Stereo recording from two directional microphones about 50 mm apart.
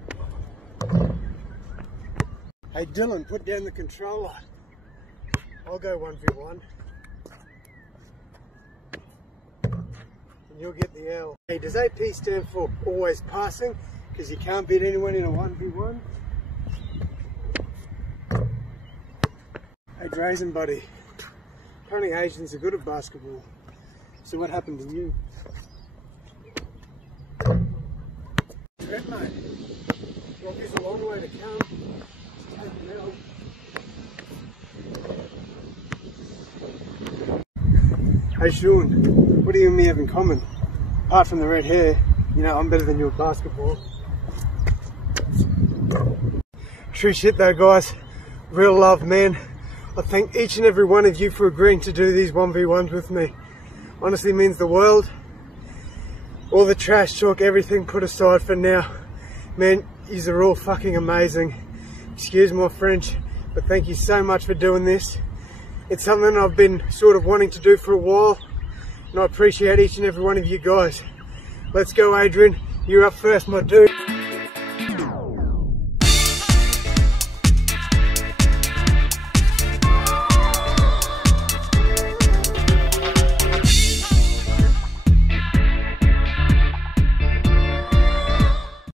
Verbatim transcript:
Hey Dylan, put down the controller. I'll go one v one. And you'll get the L. Hey, does A P stand for always passing? Because you can't beat anyone in a one v one. Hey Drazen buddy, apparently Asians are good at basketball. So what happened to you? Good mate. Rocky's a long way to come. Take the L. Hey Sean, what do you and me have in common? Apart from the red hair, you know I'm better than you at basketball. True shit though guys, real love man. I thank each and every one of you for agreeing to do these one v ones with me. Honestly means the world. All the trash talk, everything put aside for now. Man, yous are all fucking amazing. Excuse my French, but thank you so much for doing this. It's something I've been sort of wanting to do for a while, and I appreciate each and every one of you guys. Let's go Adrian, you're up first my dude.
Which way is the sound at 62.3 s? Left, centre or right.
Left.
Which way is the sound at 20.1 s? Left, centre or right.
Left.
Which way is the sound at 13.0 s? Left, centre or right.
Left.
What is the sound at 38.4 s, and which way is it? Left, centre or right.
Speech, left.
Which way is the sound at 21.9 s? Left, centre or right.
Left.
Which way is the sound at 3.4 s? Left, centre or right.
Left.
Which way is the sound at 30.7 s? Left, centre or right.
Right.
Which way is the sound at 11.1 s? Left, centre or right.
Left.